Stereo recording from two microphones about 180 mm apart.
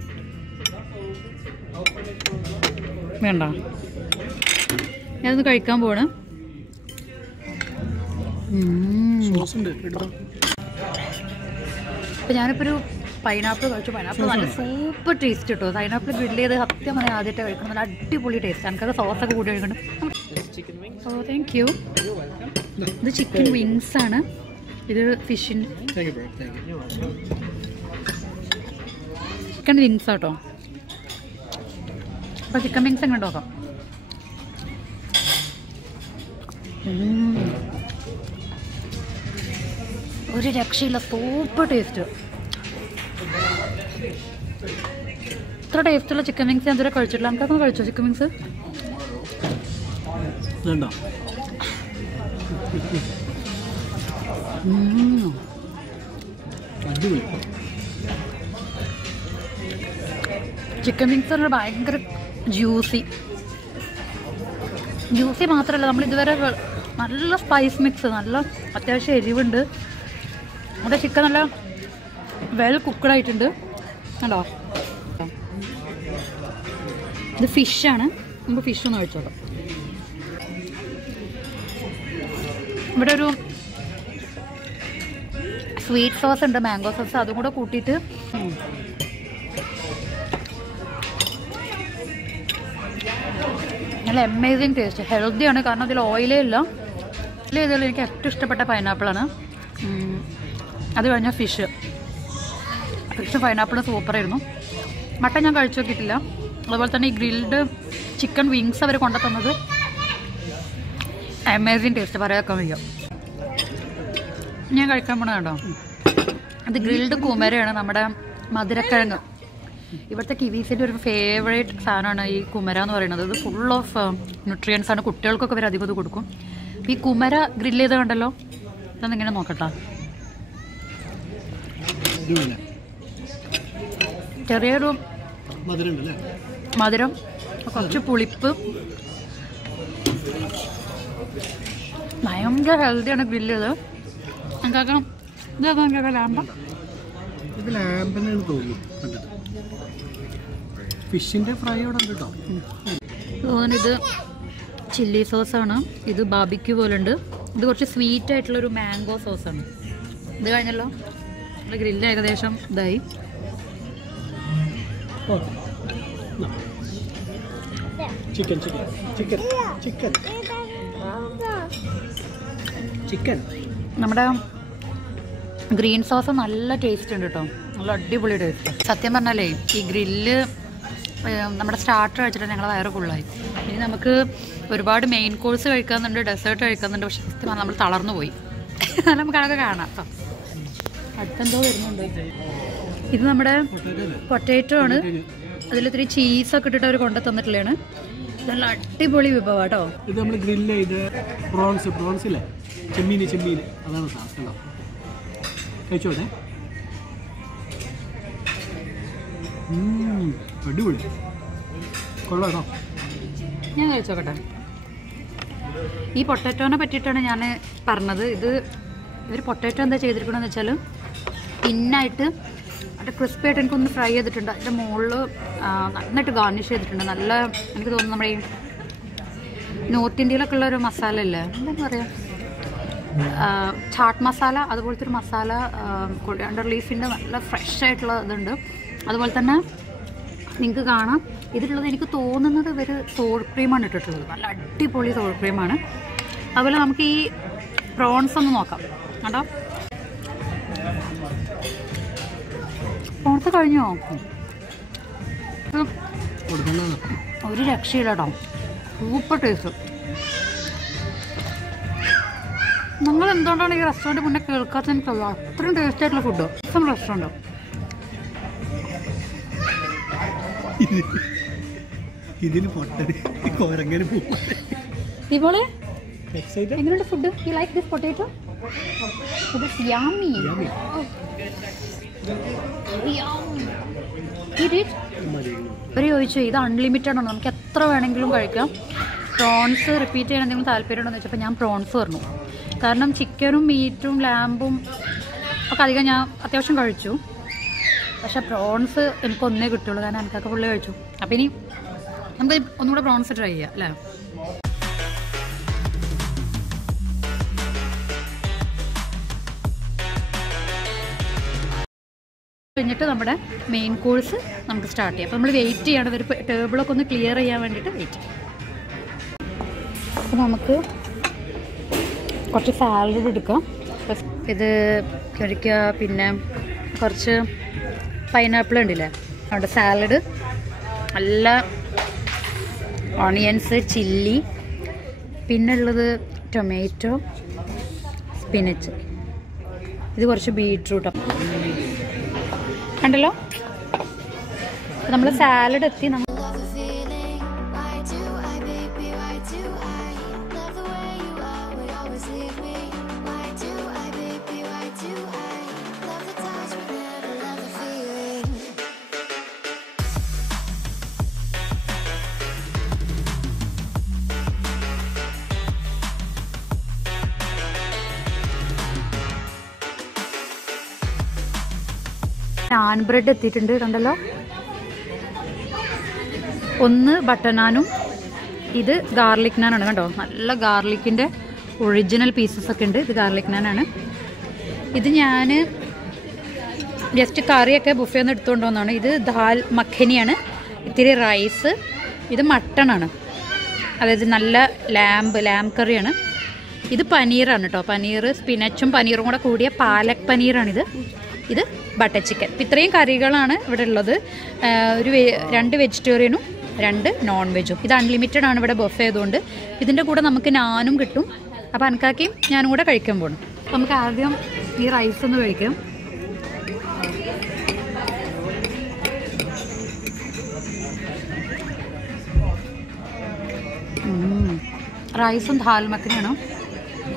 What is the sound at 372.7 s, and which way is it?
A woman's voice, 15° left (ahead or behind).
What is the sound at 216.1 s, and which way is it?
A woman's voice, 15° right (ahead or behind).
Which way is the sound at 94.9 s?
Centre (ahead or behind).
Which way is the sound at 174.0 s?
10° left (ahead or behind).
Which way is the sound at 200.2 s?
15° left (ahead or behind).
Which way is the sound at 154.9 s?
75° right (ahead or behind).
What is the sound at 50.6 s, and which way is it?
Speech, 5° left (ahead or behind).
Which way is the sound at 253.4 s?
10° left (ahead or behind).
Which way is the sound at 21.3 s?
45° right (ahead or behind).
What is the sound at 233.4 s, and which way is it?
A woman's voice, 5° left (ahead or behind).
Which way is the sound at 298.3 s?
10° left (ahead or behind).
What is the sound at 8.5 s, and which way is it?
Speech, 15° left (ahead or behind).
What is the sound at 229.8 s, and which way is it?
A woman's voice, 5° left (ahead or behind).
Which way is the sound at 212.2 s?
10° left (ahead or behind).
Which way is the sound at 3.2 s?
Centre (ahead or behind).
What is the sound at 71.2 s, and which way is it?
Speech, 10° right (ahead or behind).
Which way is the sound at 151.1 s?
20° left (ahead or behind).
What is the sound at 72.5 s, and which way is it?
Speech, 10° right (ahead or behind).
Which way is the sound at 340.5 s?
90° left.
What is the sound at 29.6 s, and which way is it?
A woman's voice, 60° right (ahead or behind).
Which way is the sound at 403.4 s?
Centre (ahead or behind).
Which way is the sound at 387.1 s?
5° right (ahead or behind).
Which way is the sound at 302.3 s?
70° right (ahead or behind).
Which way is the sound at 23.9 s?
50° right (ahead or behind).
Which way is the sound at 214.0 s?
30° right (ahead or behind).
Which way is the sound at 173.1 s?
70° left (ahead or behind).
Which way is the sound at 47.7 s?
65° right (ahead or behind).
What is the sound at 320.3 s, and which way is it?
Speech, 15° left (ahead or behind).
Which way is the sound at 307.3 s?
Centre (ahead or behind).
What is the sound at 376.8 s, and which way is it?
A woman's voice, 5° left (ahead or behind).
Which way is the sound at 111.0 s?
Centre (ahead or behind).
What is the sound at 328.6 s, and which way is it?
Speech, 10° left (ahead or behind).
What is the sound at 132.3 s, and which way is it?
A man's voice, 50° left (ahead or behind).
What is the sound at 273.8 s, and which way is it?
Speech, 70° left (ahead or behind).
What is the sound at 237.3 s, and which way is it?
A woman's voice, 5° left (ahead or behind).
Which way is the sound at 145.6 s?
50° right (ahead or behind).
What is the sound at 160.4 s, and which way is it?
Speech, 60° right (ahead or behind).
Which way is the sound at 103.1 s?
5° left (ahead or behind).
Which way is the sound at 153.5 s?
60° right (ahead or behind).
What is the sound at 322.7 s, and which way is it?
A woman's voice, 10° right (ahead or behind).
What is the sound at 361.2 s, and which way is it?
Music, centre (ahead or behind).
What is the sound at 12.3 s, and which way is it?
A woman's voice, centre (ahead or behind).